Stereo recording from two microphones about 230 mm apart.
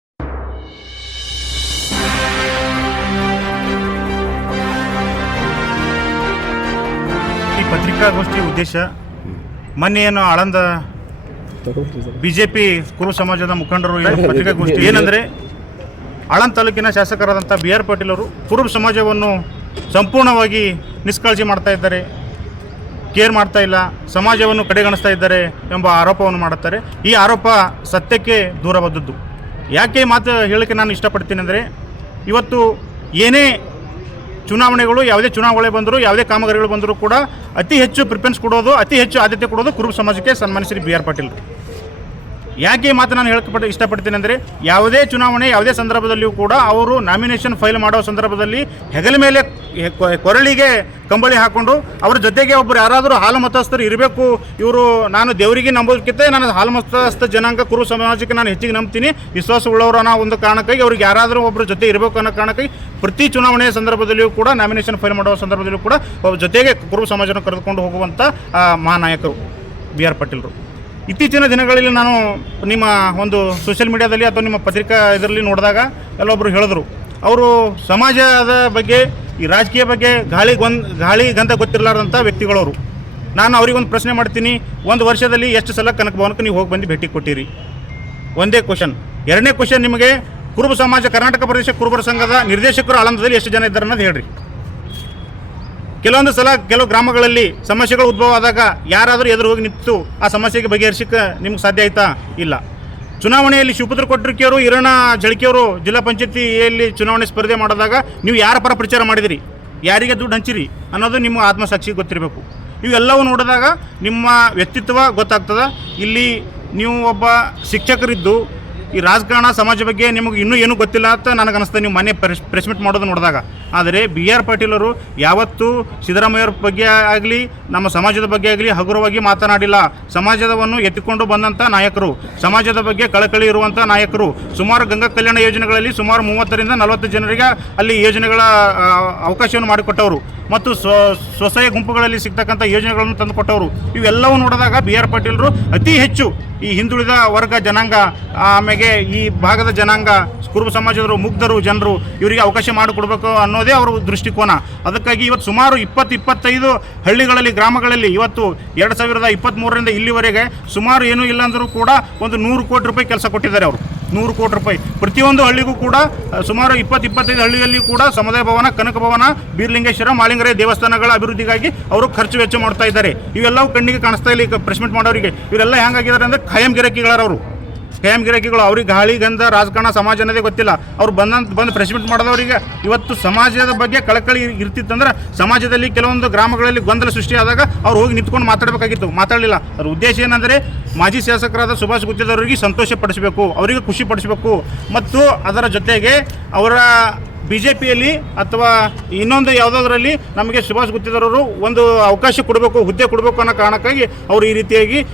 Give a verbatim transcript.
ಈ ಪತ್ರಿಕಾಗೋಷ್ಠಿ ಉದ್ದೇಶ ಮೊನ್ನೆ ಏನು ಆಳಂದ ಬಿಜೆಪಿ ಕುರು ಸಮಾಜದ ಮುಖಂಡರು ಪತ್ರಿಕಾಗೋಷ್ಠಿ ಏನಂದರೆ ಆಳಂದ ತಾಲೂಕಿನ ಶಾಸಕರಾದಂಥ ಬಿ ಆರ್ ಪಾಟೀಲ್ ಅವರು ಕುರುಬ ಸಮಾಜವನ್ನು ಸಂಪೂರ್ಣವಾಗಿ ನಿಷ್ಕಾಳಜಿ ಮಾಡ್ತಾ ಇದ್ದಾರೆ, ಕೇರ್ ಮಾಡ್ತಾ ಇಲ್ಲ, ಸಮಾಜವನ್ನು ಕಡೆಗಣಿಸ್ತಾ ಇದ್ದಾರೆ ಎಂಬ ಆರೋಪವನ್ನು ಮಾಡುತ್ತಾರೆ. ಈ ಆರೋಪ ಸತ್ಯಕ್ಕೆ ದೂರವಾದದ್ದು. ಯಾಕೆ ಮಾತು ಹೇಳೋಕ್ಕೆ ನಾನು ಇಷ್ಟಪಡ್ತೀನಿ ಅಂದರೆ, ಇವತ್ತು ಏನೇ ಚುನಾವಣೆಗಳು ಯಾವುದೇ ಚುನಾವಣೆ ಬಂದರೂ ಯಾವುದೇ ಕಾಮಗಾರಿಗಳು ಬಂದರೂ ಕೂಡ ಅತಿ ಹೆಚ್ಚು ಪ್ರಿಫರೆನ್ಸ್ ಕೊಡೋದು, ಅತಿ ಹೆಚ್ಚು ಆದ್ಯತೆ ಕೊಡೋದು ಕುರುಬ ಸಮಾಜಕ್ಕೆ ಸನ್ಮಾನಿಸಿದ ಬಿ ಆರ್ ಪಾಟೀಲ್. ಯಾಕೆ ಮಾತು ನಾನು ಹೇಳಕ್ಕೆ ಇಷ್ಟಪಡ್ತೀನಿ ಅಂದರೆ, ಯಾವುದೇ ಚುನಾವಣೆ ಯಾವುದೇ ಸಂದರ್ಭದಲ್ಲಿಯೂ ಕೂಡ ಅವರು ನಾಮಿನೇಷನ್ ಫೈಲ್ ಮಾಡೋ ಸಂದರ್ಭದಲ್ಲಿ ಹೆಗಲ ಮೇಲೆ ಕೊರಳಿಗೆ ಕಂಬಳಿ ಹಾಕ್ಕೊಂಡು ಅವ್ರ ಜೊತೆಗೆ ಒಬ್ಬರು ಯಾರಾದರೂ ಹಾಲು ಮತಸ್ಥರು ಇರಬೇಕು, ಇವರು ನಾನು ದೇವರಿಗೆ ನಂಬೋದಕ್ಕಿಂತ ನಾನು ಹಾಲು ಮತಸ್ಥ ಜನಾಂಗ ಕುರುಬ ಸಮಾಜಕ್ಕೆ ನಾನು ಹೆಚ್ಚಿಗೆ ನಂಬ್ತೀನಿ, ವಿಶ್ವಾಸ ಉಳ್ಳವರು ಅನ್ನೋ ಒಂದು ಕಾರಣಕ್ಕಾಗಿ ಅವ್ರಿಗೆ ಯಾರಾದರೂ ಒಬ್ಬರ ಜೊತೆ ಇರಬೇಕು ಅನ್ನೋ ಕಾರಣಕ್ಕಾಗಿ ಪ್ರತಿ ಚುನಾವಣೆಯ ಸಂದರ್ಭದಲ್ಲಿಯೂ ಕೂಡ ನಾಮಿನೇಷನ್ ಫೈಲ್ ಮಾಡುವ ಸಂದರ್ಭದಲ್ಲಿಯೂ ಕೂಡ ಅವ್ರ ಜೊತೆಗೆ ಕುರುಬ ಸಮಾಜವನ್ನು ಕರೆದುಕೊಂಡು ಹೋಗುವಂಥ ಮಹಾನಾಯಕರು ಬಿ ಆರ್ ಪಾಟೀಲ್ರು. ಇತ್ತೀಚಿನ ದಿನಗಳಲ್ಲಿ ನಾನು ನಿಮ್ಮ ಒಂದು ಸೋಷಿಯಲ್ ಮೀಡಿಯಾದಲ್ಲಿ ಅಥವಾ ನಿಮ್ಮ ಪತ್ರಿಕಾ ಇದರಲ್ಲಿ ನೋಡಿದಾಗ ಎಲ್ಲೊಬ್ಬರು ಹೇಳಿದ್ರು, ಅವರು ಸಮಾಜದ ಬಗ್ಗೆ ಈ ರಾಜಕೀಯ ಬಗ್ಗೆ ಗಾಳಿ ಗೊಂದ್ ಗಾಳಿ ಗಂಧ ಗೊತ್ತಿರಲಾರ್ದಂಥ ವ್ಯಕ್ತಿಗಳವರು. ನಾನು ಅವ್ರಿಗೊಂದು ಪ್ರಶ್ನೆ ಮಾಡ್ತೀನಿ, ಒಂದು ವರ್ಷದಲ್ಲಿ ಎಷ್ಟು ಸಲ ಕನಕ ಭವನಕ್ಕೆ ನೀವು ಹೋಗಿ ಬಂದು ಭೇಟಿ ಕೊಟ್ಟಿರಿ? ಒಂದೇ ಕ್ವಶನ್. ಎರಡನೇ ಕ್ವಶನ್, ನಿಮಗೆ ಕುರುಬ ಸಮಾಜ ಕರ್ನಾಟಕ ಪ್ರದೇಶ ಕುರುಬರ ಸಂಘದ ನಿರ್ದೇಶಕರು ಆಳಂದದಲ್ಲಿ ಎಷ್ಟು ಜನ ಇದ್ದಾರೆ ಅನ್ನೋದು ಹೇಳ್ರಿ. ಕೆಲವೊಂದು ಸಲ ಕೆಲವು ಗ್ರಾಮಗಳಲ್ಲಿ ಸಮಸ್ಯೆಗಳು ಉದ್ಭವ ಆದಾಗ ಯಾರಾದರೂ ಎದುರು ಹೋಗಿ ನಿಂತು ಆ ಸಮಸ್ಯೆಗೆ ಬಗೆಹರಿಸಕ್ಕೆ ನಿಮ್ಗೆ ಸಾಧ್ಯ ಆಯ್ತಾ? ಇಲ್ಲ. ಚುನಾವಣೆಯಲ್ಲಿ ಶಿವಪುತ್ರ ಕೊಟ್ರಿಕೆಯವರು ಈರಣ್ಣ ಜಳಕಿಯವರು ಜಿಲ್ಲಾ ಪಂಚಾಯತಿಯಲ್ಲಿ ಚುನಾವಣೆ ಸ್ಪರ್ಧೆ ಮಾಡಿದಾಗ ನೀವು ಯಾರ ಪರ ಪ್ರಚಾರ ಮಾಡಿದಿರಿ, ಯಾರಿಗೆ ದುಡ್ಡು ಹಂಚಿರಿ ಅನ್ನೋದು ನಿಮ್ಮ ಆತ್ಮಸಾಕ್ಷಿಗೆ ಗೊತ್ತಿರಬೇಕು. ಇವೆಲ್ಲವೂ ನೋಡಿದಾಗ ನಿಮ್ಮ ವ್ಯಕ್ತಿತ್ವ ಗೊತ್ತಾಗ್ತದೆ. ಇಲ್ಲಿ ನೀವು ಒಬ್ಬ ಶಿಕ್ಷಕರಿದ್ದು ಈ ರಾಜಕಾರಣ ಸಮಾಜ ಬಗ್ಗೆ ನಿಮಗೆ ಇನ್ನೂ ಏನೂ ಗೊತ್ತಿಲ್ಲ ಅಂತ ನನಗೆ ಅನಿಸ್ತದೆ ನೀವು ಮನೆ ಪ್ರೆಸ್ ಪ್ರೆಸ್ ಮೀಟ್ ಮಾಡೋದು ನೋಡಿದಾಗ. ಆದರೆ ಬಿ ಆರ್ ಪಾಟೀಲ್ ಅವರು ಯಾವತ್ತೂ ಸಿದ್ದರಾಮಯ್ಯವ್ರ ಬಗ್ಗೆ ಆಗಲಿ ನಮ್ಮ ಸಮಾಜದ ಬಗ್ಗೆ ಆಗಲಿ ಹಗುರವಾಗಿ ಮಾತನಾಡಿಲ್ಲ. ಸಮಾಜದವನ್ನು ಎತ್ತಿಕೊಂಡು ಬಂದಂಥ ನಾಯಕರು, ಸಮಾಜದ ಬಗ್ಗೆ ಕಳಕಳಿ ಇರುವಂಥ ನಾಯಕರು. ಸುಮಾರು ಗಂಗಾ ಕಲ್ಯಾಣ ಯೋಜನೆಗಳಲ್ಲಿ ಸುಮಾರು ಮೂವತ್ತರಿಂದ ನಲವತ್ತು ಜನರಿಗೆ ಅಲ್ಲಿ ಯೋಜನೆಗಳ ಅವಕಾಶವನ್ನು ಮಾಡಿಕೊಟ್ಟವರು ಮತ್ತು ಸ್ವ ಸ್ವಸಹಾಯ ಗುಂಪುಗಳಲ್ಲಿ ಸಿಗ್ತಕ್ಕಂಥ ಯೋಜನೆಗಳನ್ನು ತಂದುಕೊಟ್ಟವರು. ಇವೆಲ್ಲವೂ ನೋಡಿದಾಗ ಬಿ ಆರ್ ಪಾಟೀಲರು ಅತಿ ಹೆಚ್ಚು ಈ ಹಿಂದುಳಿದ ವರ್ಗ ಜನಾಂಗ, ಆಮೇಲೆ ಈ ಭಾಗದ ಜನಾಂಗ, ಕುರುಬ ಸಮಾಜದವರು, ಮುಗ್ಧರು ಜನರು, ಇವರಿಗೆ ಅವಕಾಶ ಮಾಡಿಕೊಡ್ಬೇಕು ಅನ್ನೋದೇ ಅವರ ದೃಷ್ಟಿಕೋನ. ಅದಕ್ಕಾಗಿ ಇವತ್ತು ಸುಮಾರು ಇಪ್ಪತ್ತು ಇಪ್ಪತ್ತೈದು ಹಳ್ಳಿಗಳಲ್ಲಿ ಗ್ರಾಮಗಳಲ್ಲಿ ಇವತ್ತು ಎರಡು ಸಾವಿರದ ಇಪ್ಪತ್ತ್ಮೂರರಿಂದ ಇಲ್ಲಿವರೆಗೆ ಸುಮಾರು ಏನೂ ಇಲ್ಲ ಅಂದರೂ ಕೂಡ ಒಂದು ನೂರು ಕೋಟಿ ರೂಪಾಯಿ ಕೆಲಸ ಕೊಟ್ಟಿದ್ದಾರೆ ಅವರು. ನೂರು ಕೋಟಿ ರೂಪಾಯಿ ಪ್ರತಿಯೊಂದು ಹಳ್ಳಿಗೂ ಕೂಡ ಸುಮಾರು ಇಪ್ಪತ್ತು ಇಪ್ಪತ್ತೈದು ಹಳ್ಳಿಯಲ್ಲಿ ಕೂಡ ಸಮುದಾಯ ಭವನ, ಕನಕ ಭವನ, ಬೀರಲಿಂಗೇಶ್ವರ, ಮಾಳಿಂಗರಾಯ ದೇವಸ್ಥಾನಗಳ ಅಭಿವೃದ್ಧಿಗಾಗಿ ಅವರು ಖರ್ಚು ವೆಚ್ಚ ಮಾಡ್ತಾ ಇದ್ದಾರೆ. ಇವೆಲ್ಲವೂ ಕಣ್ಣಿಗೆ ಕಾಣಿಸ್ತಾ ಇಲ್ಲ. ಈಗ ಪ್ರೆಸ್ ಮೀಟ್ ಮಾಡೋರಿಗೆ ಇವರೆಲ್ಲ ಹೆಂಗಾಗಿದ್ದಾರೆ ಅಂದರೆ ಖಾಯಂ ಗಿರಾಕಿಗಳವರು ಖಾಯಂ ಗಿರಾಕಿಗಳು. ಅವ್ರಿಗೆ ಗಾಳಿ ಗಂಧ ರಾಜಕಾರಣ ಸಮಾಜ ಅನ್ನೋದೇ ಗೊತ್ತಿಲ್ಲ. ಅವ್ರು ಬಂದಂತ ಬಂದು ಪ್ರೆಸ್ ಮೀಟ್ ಮಾಡೋದವರಿಗೆ ಇವತ್ತು ಸಮಾಜದ ಬಗ್ಗೆ ಕಳಕಳಿ ಇರ್ತಿತ್ತಂದ್ರೆ ಸಮಾಜದಲ್ಲಿ ಕೆಲವೊಂದು ಗ್ರಾಮಗಳಲ್ಲಿ ಗೊಂದಲ ಸೃಷ್ಟಿಯಾದಾಗ ಅವ್ರು ಹೋಗಿ ನಿಂತ್ಕೊಂಡು ಮಾತಾಡಬೇಕಾಗಿತ್ತು, ಮಾತಾಡಲಿಲ್ಲ. ಅದ್ರ ಉದ್ದೇಶ ಏನಂದರೆ ಮಾಜಿ ಶಾಸಕರಾದ ಸುಭಾಷ್ ಗುತ್ತಿದವರಿಗೆ ಸಂತೋಷ ಪಡಿಸಬೇಕು, ಅವರಿಗೆ ಖುಷಿ ಪಡಿಸಬೇಕು ಮತ್ತು ಅದರ ಜೊತೆಗೆ ಅವರ ಬಿ ಜೆ ಪಿಯಲ್ಲಿ ಅಥವಾ ಇನ್ನೊಂದು ಯಾವುದಾದ್ರಲ್ಲಿ ನಮಗೆ ಸುಭಾಷ್ ಗುತ್ತಿದವರು ಒಂದು ಅವಕಾಶ ಕೊಡಬೇಕು, ಹುದ್ದೆ ಕೊಡಬೇಕು ಅನ್ನೋ ಕಾರಣಕ್ಕಾಗಿ ಅವರು ಈ ರೀತಿಯಾಗಿ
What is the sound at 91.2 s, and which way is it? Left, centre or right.
A man's voice, centre.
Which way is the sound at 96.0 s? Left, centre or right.
Centre.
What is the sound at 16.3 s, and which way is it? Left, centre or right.
A man's voice, centre.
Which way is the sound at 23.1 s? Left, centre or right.
Centre.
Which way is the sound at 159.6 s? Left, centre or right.
Centre.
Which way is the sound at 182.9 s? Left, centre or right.
Centre.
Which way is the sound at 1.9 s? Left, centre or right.
Centre.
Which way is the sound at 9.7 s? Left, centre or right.
Centre.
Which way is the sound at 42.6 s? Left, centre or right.
Centre.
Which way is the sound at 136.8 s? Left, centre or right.
Centre.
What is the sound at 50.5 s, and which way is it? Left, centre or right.
A man's voice, centre.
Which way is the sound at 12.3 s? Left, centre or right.
Centre.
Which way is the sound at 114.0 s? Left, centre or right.
Centre.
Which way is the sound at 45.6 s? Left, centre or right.
Centre.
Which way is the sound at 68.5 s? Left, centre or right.
Centre.